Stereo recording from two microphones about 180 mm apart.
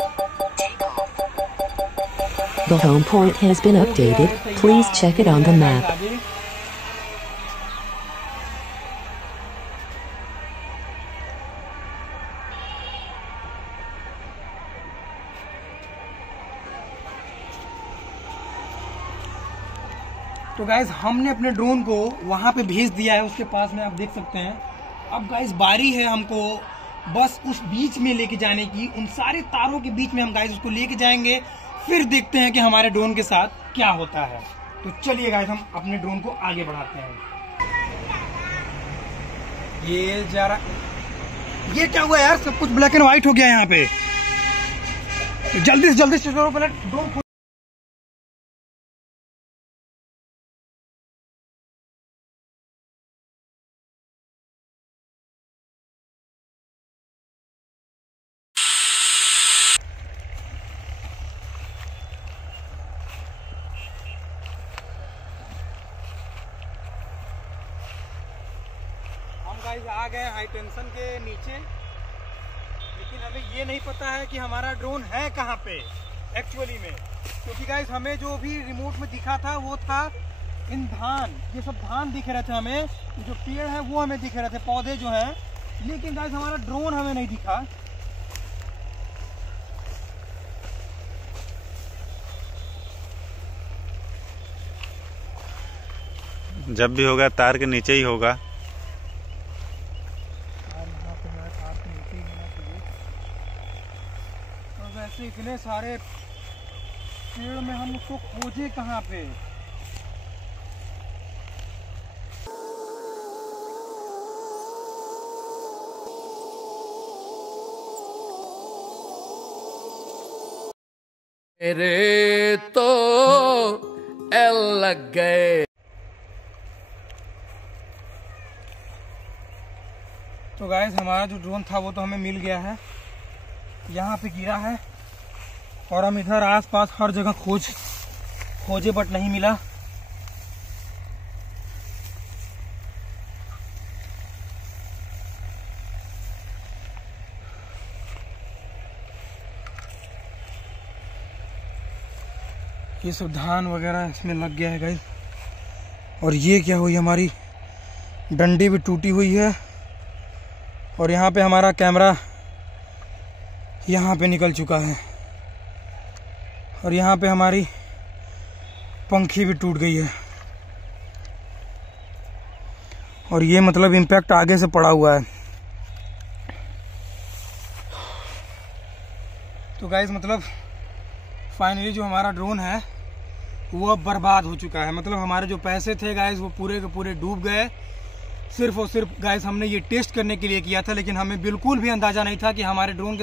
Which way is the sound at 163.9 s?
30° left (ahead or behind).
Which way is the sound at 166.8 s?
30° left (ahead or behind).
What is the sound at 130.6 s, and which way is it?
Speech, 10° left (ahead or behind).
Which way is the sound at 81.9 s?
Centre (ahead or behind).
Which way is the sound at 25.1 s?
30° left (ahead or behind).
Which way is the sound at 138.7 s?
5° left (ahead or behind).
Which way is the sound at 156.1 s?
30° left (ahead or behind).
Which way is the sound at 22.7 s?
40° left (ahead or behind).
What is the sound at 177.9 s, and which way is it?
Gasp, 5° right (ahead or behind).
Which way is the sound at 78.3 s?
5° left (ahead or behind).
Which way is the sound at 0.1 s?
Centre (ahead or behind).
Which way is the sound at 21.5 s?
10° left (ahead or behind).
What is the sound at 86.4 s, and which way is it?
Speech, 15° left (ahead or behind).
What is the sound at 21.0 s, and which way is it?
Speech, 10° left (ahead or behind).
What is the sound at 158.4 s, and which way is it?
Speech, 20° left (ahead or behind).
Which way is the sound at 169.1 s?
20° left (ahead or behind).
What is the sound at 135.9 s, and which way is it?
Speech, 10° right (ahead or behind).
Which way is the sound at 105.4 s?
Centre (ahead or behind).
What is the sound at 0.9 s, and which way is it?
Speech, centre (ahead or behind).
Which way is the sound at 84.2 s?
20° left (ahead or behind).